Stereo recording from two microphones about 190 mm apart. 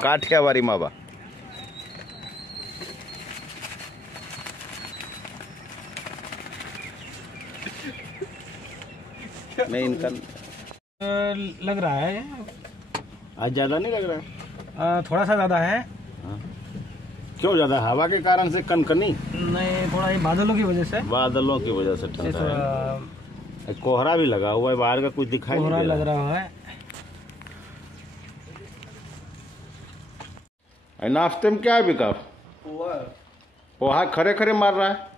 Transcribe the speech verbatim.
કાઠિયાવાડી માવા मैं इनका लग रहा है आज ज्यादा नहीं लग रहा है, आ, थोड़ा सा ज्यादा है। हाँ। क्यों ज्यादा? हवा के कारण से कनकनी? नहीं, थोड़ा ये बादलों की वजह से बादलों की वजह से ठंडा है। कोहरा भी लगा हुआ है, बाहर का कुछ दिखाई नहीं दे रहा, लग रहा है। नाश्ते में क्या है बिका? पोहा। पोहा खरे खरे मार रहा है।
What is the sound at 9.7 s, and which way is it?
Speech, 10° left (ahead or behind).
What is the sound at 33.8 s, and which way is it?
A man's voice, 5° left (ahead or behind).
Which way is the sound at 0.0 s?
15° left (ahead or behind).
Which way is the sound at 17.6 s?
20° left (ahead or behind).